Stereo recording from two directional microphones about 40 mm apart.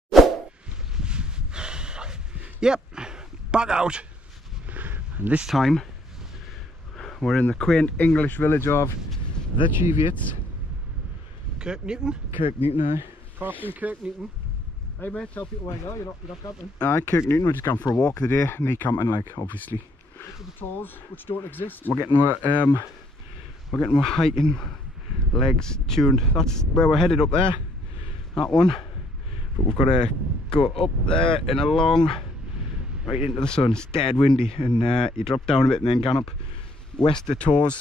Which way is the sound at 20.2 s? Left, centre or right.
Left.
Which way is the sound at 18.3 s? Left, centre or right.
Left.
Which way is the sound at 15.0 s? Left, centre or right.
Left.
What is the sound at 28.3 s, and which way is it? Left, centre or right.
A man's voice, left.